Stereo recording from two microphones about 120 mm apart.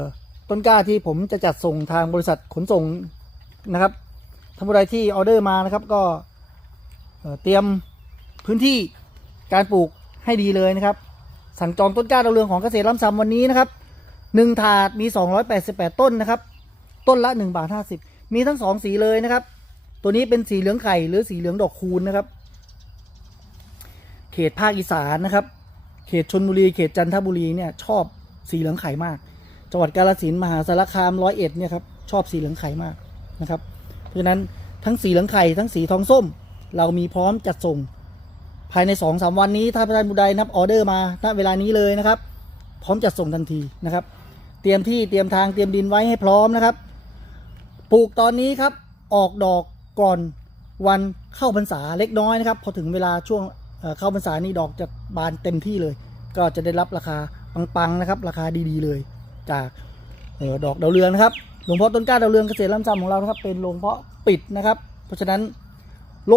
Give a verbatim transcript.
ต้นกล้าที่ผมจะจัดส่งทางบริษัทขนส่งนะครับท่านผู้ใดที่ออเดอร์มานะครับก็เตรียมพื้นที่การปลูกให้ดีเลยนะครับสั่งจองต้นกล้าดาวเรืองของเกษตรล้ำซ้ำวันนี้นะครับหนึ่งถาดมีสองร้อยแปดสิบแปดต้นนะครับต้นละหนึ่งบาทห้าสิบมีทั้งสองสีเลยนะครับตัวนี้เป็นสีเหลืองไข่หรือสีเหลืองดอกคูณนะครับเขตภาคอีสานนะครับเขตชลบุรีเขตจันทบุรีเนี่ยชอบสีเหลืองไข่มากจังหวัดกาฬสินธุ์มหาสารคามร้อยเอ็ดเนี่ยครับชอบสีเหลืองไข่มากนะครับเพราะฉะนั้นทั้งสีเหลืองไข่ทั้งสีทองส้มเรามีพร้อมจัดส่งภายใน สองถึงสาม วันนี้ถ้าท่านผู้ใดนับออเดอร์มาณเวลานี้เลยนะครับพร้อมจัดส่งทันทีนะครับเตรียมที่เตรียมทางเตรียมดินไว้ให้พร้อมนะครับปลูกตอนนี้ครับออกดอกก่อนวันเข้าพรรษาเล็กน้อยนะครับพอถึงเวลาช่วงเข้าพรรษานี่ดอกจะบานเต็มที่เลยก็จะได้รับราคาปังๆนะครับราคาดีๆเลยจากดอกดาวเรืองนะครับโรงเพาะต้นกล้าดาวเรืองเกษตรล้ำซ้ำของเรานะครับเป็นโรงเพาะปิดนะครับเพราะฉะนั้น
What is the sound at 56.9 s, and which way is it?
Speech, 20° left (ahead or behind).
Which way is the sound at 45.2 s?
50° left (ahead or behind).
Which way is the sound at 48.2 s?
30° left (ahead or behind).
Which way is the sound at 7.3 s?
15° left (ahead or behind).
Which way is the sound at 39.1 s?
65° left (ahead or behind).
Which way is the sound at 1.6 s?
20° left (ahead or behind).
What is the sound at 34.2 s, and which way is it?
A woman's voice, 45° left (ahead or behind).